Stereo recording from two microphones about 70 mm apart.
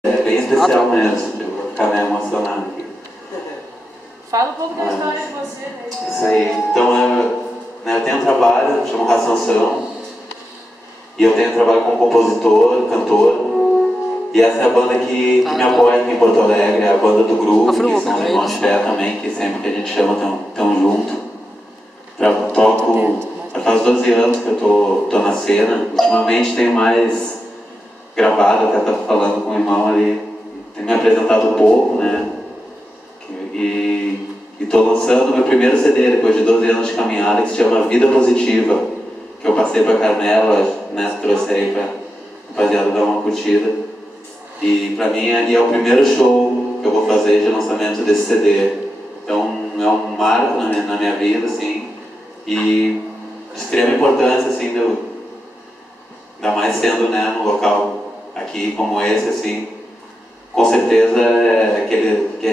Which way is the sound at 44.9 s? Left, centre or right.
Centre.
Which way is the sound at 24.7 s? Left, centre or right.
Centre.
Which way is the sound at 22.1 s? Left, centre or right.
Centre.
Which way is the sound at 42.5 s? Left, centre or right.
Centre.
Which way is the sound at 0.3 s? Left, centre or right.
Centre.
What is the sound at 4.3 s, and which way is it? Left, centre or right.
A woman's voice, right.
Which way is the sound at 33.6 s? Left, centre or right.
Centre.